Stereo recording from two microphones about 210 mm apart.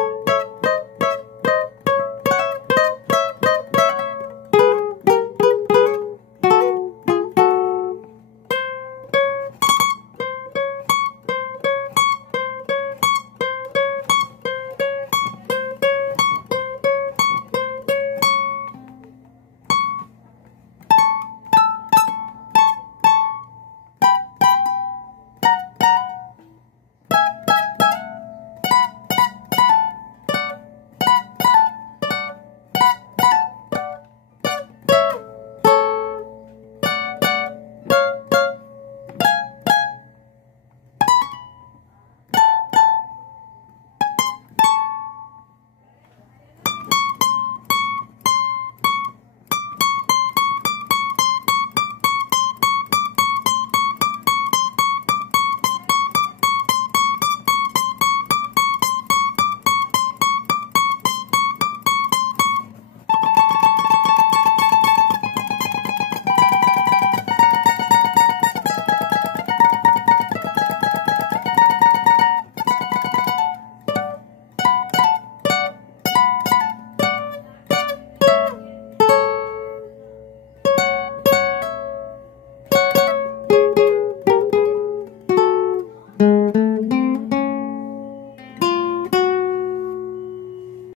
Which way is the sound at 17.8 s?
40° left (ahead or behind).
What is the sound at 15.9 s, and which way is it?
Music, 35° left (ahead or behind).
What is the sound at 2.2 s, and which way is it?
Music, 35° left (ahead or behind).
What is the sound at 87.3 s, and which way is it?
Music, 40° left (ahead or behind).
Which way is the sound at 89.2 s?
40° left (ahead or behind).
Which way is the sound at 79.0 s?
90° left.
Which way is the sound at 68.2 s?
40° left (ahead or behind).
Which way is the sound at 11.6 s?
35° left (ahead or behind).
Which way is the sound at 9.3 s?
35° left (ahead or behind).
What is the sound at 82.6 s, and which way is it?
Music, 45° left (ahead or behind).